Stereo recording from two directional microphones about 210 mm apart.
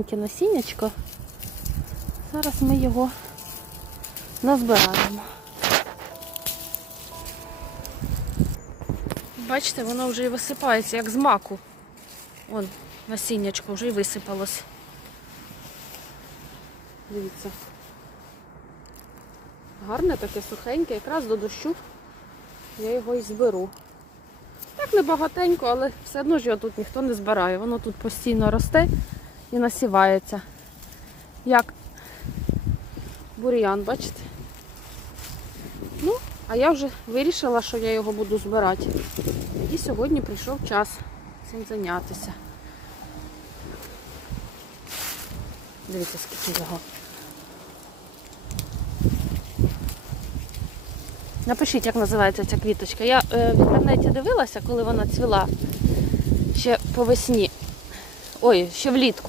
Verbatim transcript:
Насіннячко. Зараз ми його назбираємо. Бачите, воно вже і висипається, як з маку. Вон, насіннячко вже і висипалось. Дивіться. Гарне таке, сухеньке, якраз до дощу я його і зберу. Так небагатенько, але все одно ж його тут ніхто не збирає. Воно тут постійно росте і насівається. Як бур'ян, бачите? Ну, а я вже вирішила, що я його буду збирати. І сьогодні прийшов час цим зайнятися. Дивіться, скільки його. Напишіть, як називається ця квіточка. Я е, в інтернеті дивилася, коли вона цвіла ще по весні. Ой, ще влітку.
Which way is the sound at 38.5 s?
20° left (ahead or behind).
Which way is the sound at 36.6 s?
Centre (ahead or behind).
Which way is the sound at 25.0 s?
5° left (ahead or behind).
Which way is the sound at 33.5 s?
5° left (ahead or behind).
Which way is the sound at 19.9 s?
10° left (ahead or behind).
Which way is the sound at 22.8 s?
45° left (ahead or behind).